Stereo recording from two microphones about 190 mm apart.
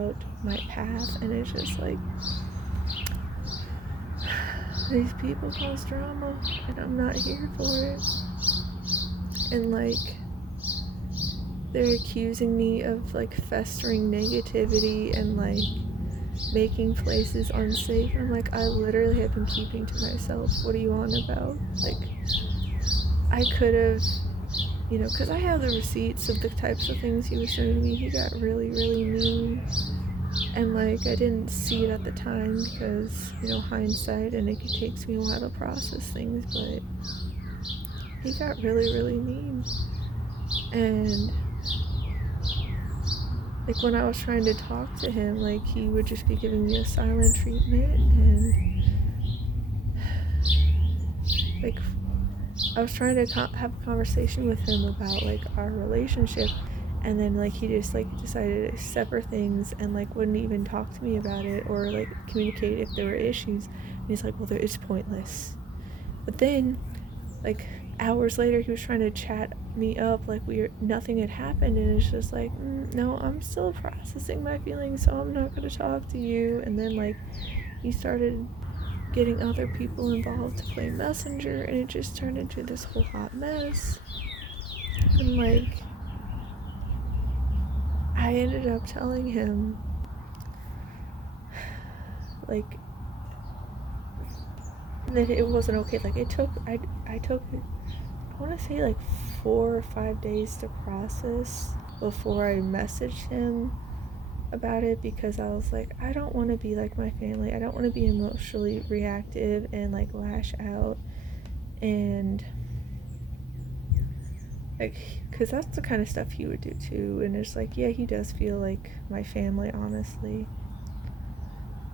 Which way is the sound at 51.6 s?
45° right (ahead or behind).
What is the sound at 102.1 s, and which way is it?
Speech, 40° right (ahead or behind).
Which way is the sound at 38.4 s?
50° right (ahead or behind).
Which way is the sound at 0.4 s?
45° right (ahead or behind).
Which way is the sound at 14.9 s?
50° right (ahead or behind).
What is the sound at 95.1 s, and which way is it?
Speech, 45° right (ahead or behind).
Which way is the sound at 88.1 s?
45° right (ahead or behind).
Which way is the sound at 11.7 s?
55° right (ahead or behind).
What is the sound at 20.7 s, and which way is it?
Speech, 50° right (ahead or behind).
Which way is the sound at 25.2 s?
50° right (ahead or behind).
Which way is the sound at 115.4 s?
45° right (ahead or behind).